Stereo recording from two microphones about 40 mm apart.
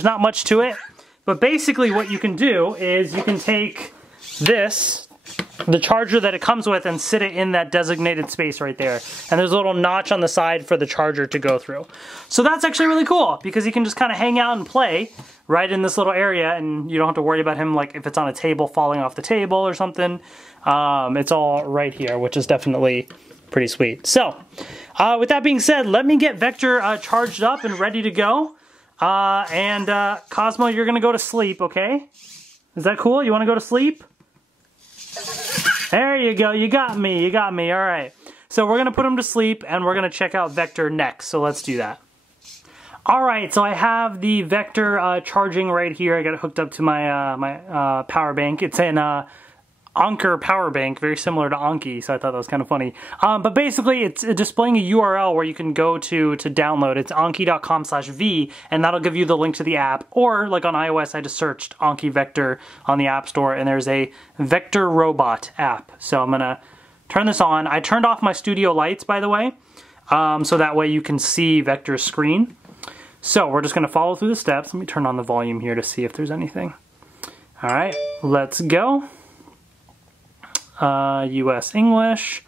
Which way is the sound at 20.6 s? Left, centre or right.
Centre.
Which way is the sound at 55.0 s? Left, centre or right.
Right.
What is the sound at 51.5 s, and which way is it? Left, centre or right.
A man's voice, right.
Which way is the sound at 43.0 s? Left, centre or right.
Right.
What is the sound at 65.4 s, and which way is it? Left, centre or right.
Speech, right.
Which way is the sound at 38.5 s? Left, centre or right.
Right.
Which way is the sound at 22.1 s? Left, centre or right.
Right.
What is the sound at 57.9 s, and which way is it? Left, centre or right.
A man's voice, centre.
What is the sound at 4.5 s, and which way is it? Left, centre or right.
Speech, right.